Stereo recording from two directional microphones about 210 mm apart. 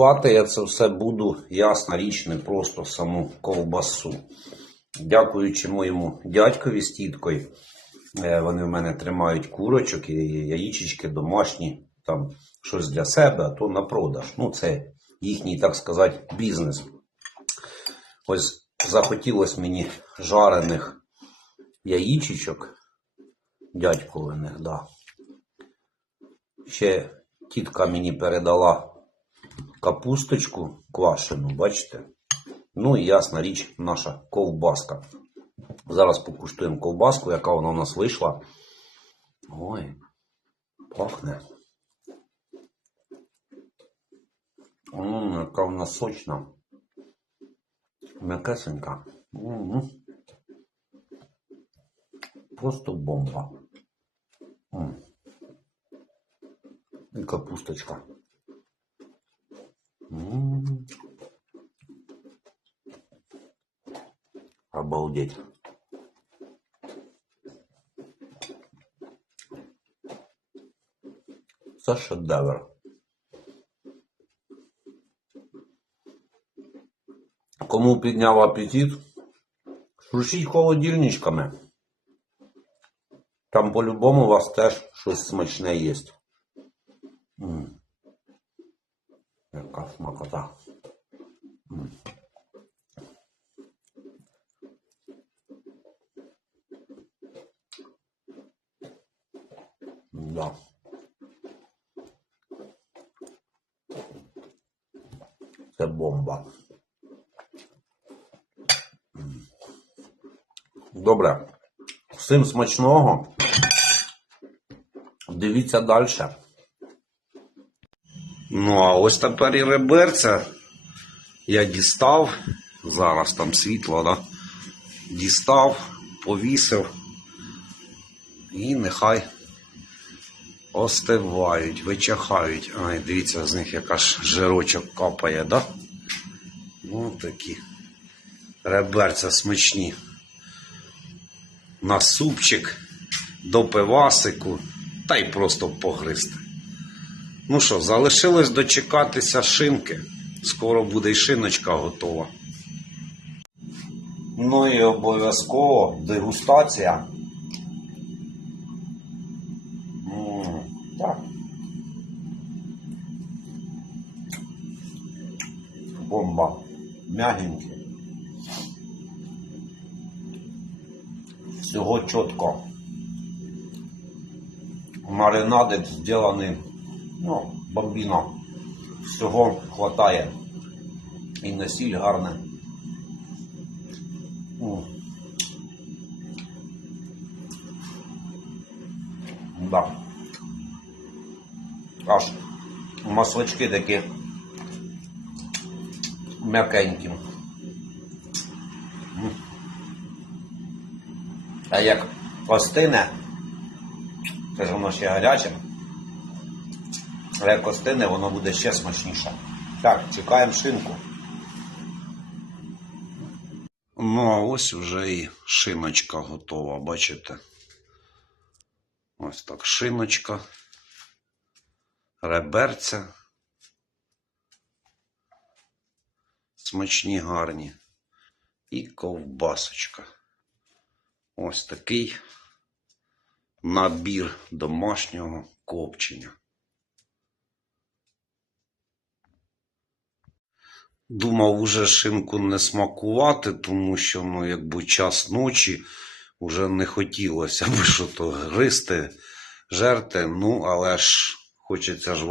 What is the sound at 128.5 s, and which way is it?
Speech, centre (ahead or behind).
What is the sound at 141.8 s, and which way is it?
Speech, centre (ahead or behind).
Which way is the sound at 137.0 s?
Centre (ahead or behind).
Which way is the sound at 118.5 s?
5° right (ahead or behind).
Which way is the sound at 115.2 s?
Centre (ahead or behind).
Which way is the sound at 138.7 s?
Centre (ahead or behind).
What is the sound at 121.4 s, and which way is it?
A man's voice, 5° right (ahead or behind).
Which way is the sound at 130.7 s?
Centre (ahead or behind).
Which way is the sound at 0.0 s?
5° right (ahead or behind).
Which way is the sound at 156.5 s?
15° right (ahead or behind).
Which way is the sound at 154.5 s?
25° right (ahead or behind).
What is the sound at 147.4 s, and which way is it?
Speech, centre (ahead or behind).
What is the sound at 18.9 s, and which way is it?
Speech, centre (ahead or behind).